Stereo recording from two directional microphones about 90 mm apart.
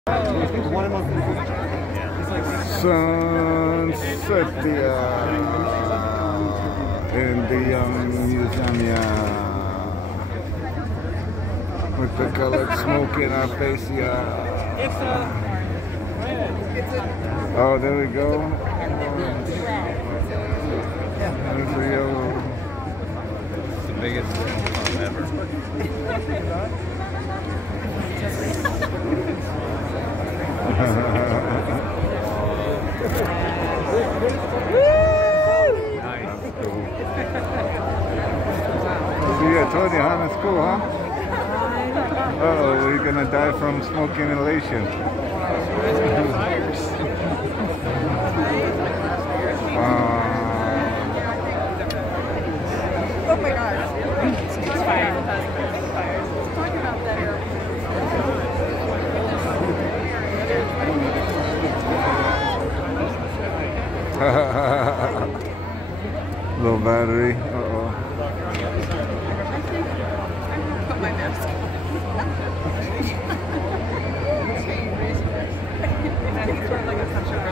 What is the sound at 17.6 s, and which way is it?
Speech, 35° left (ahead or behind).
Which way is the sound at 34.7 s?
40° left (ahead or behind).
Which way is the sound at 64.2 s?
10° left (ahead or behind).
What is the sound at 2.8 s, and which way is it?
Mantra, 90° left.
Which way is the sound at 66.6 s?
35° right (ahead or behind).